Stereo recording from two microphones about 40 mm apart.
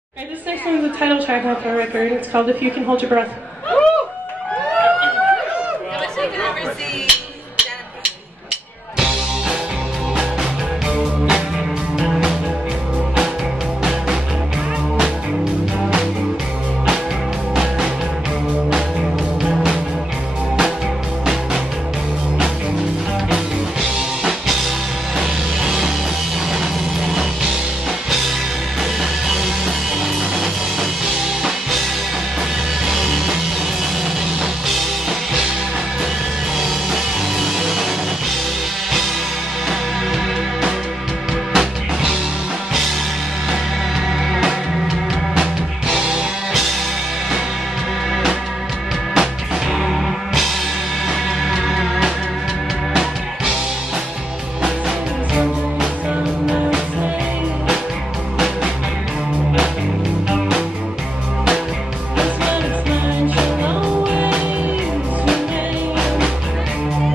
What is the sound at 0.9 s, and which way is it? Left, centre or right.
A woman's voice, right.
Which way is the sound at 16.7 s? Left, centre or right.
Centre.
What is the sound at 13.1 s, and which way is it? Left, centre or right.
Music, centre.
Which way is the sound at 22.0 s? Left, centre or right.
Right.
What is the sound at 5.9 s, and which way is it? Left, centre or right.
Chatter, centre.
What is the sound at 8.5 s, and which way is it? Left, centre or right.
Music, centre.